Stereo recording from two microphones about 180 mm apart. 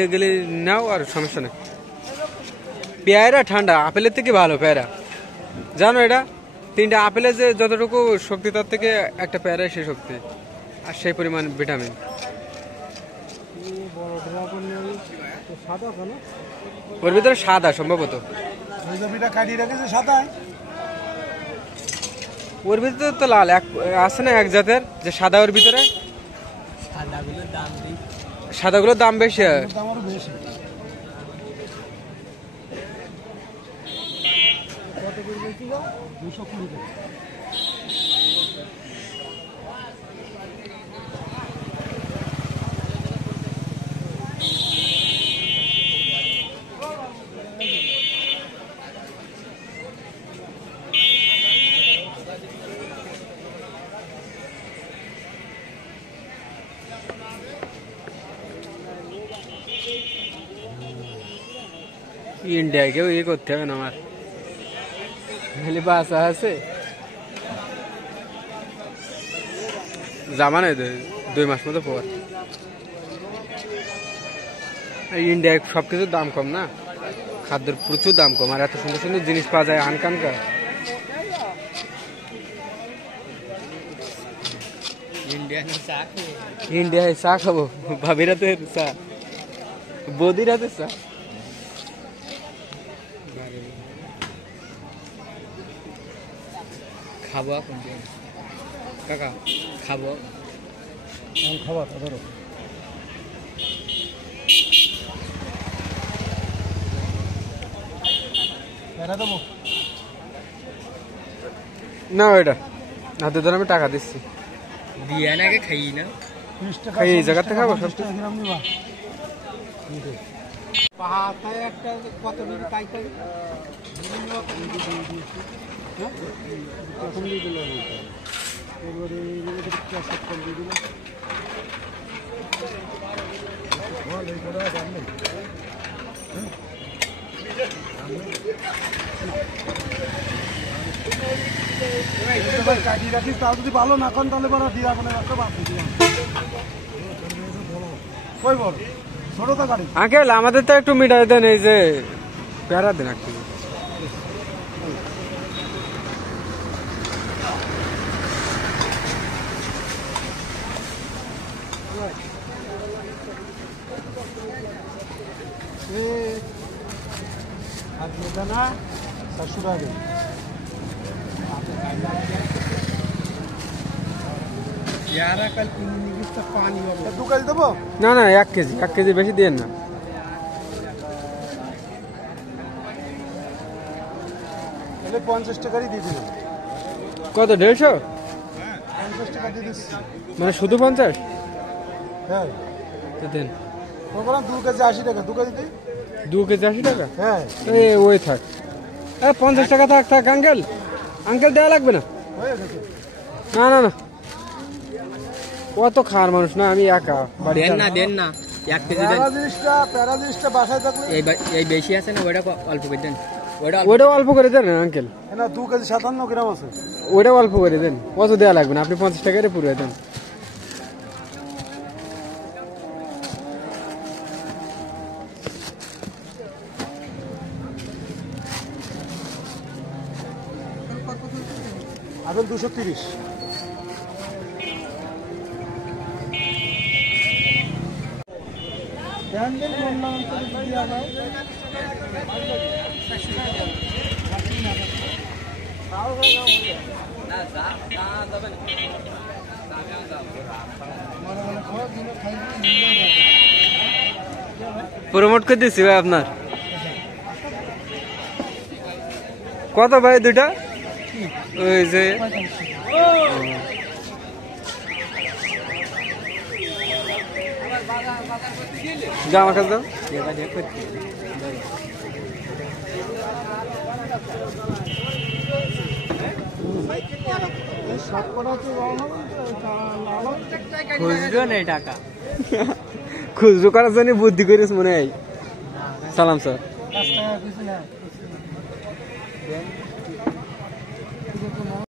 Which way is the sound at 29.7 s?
35° right (ahead or behind).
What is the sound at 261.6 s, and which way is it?
A man's voice, 5° right (ahead or behind).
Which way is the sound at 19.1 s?
75° right (ahead or behind).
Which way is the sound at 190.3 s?
30° left (ahead or behind).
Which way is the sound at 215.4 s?
15° right (ahead or behind).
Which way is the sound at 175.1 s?
85° left.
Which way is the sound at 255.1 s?
5° right (ahead or behind).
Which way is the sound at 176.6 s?
75° left (ahead or behind).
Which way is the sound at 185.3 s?
20° right (ahead or behind).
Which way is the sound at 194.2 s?
25° right (ahead or behind).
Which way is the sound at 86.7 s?
15° right (ahead or behind).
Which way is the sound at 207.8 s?
70° left (ahead or behind).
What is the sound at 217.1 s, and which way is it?
A man's voice, 20° left (ahead or behind).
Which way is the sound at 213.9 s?
25° left (ahead or behind).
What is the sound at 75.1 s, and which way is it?
A man's voice, 15° right (ahead or behind).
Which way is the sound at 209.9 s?
30° right (ahead or behind).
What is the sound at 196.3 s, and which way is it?
Speech, 35° left (ahead or behind).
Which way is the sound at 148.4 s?
35° right (ahead or behind).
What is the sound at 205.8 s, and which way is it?
A man's voice, 30° left (ahead or behind).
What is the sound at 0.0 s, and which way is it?
A man's voice, 10° right (ahead or behind).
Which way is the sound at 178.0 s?
20° left (ahead or behind).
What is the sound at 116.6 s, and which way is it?
Speech, 10° right (ahead or behind).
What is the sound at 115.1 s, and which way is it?
Speech, 70° right (ahead or behind).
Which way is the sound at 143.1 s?
35° right (ahead or behind).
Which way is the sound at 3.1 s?
Centre (ahead or behind).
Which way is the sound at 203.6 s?
25° left (ahead or behind).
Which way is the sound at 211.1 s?
85° left.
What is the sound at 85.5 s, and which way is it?
Speech, 60° right (ahead or behind).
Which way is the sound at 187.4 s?
35° left (ahead or behind).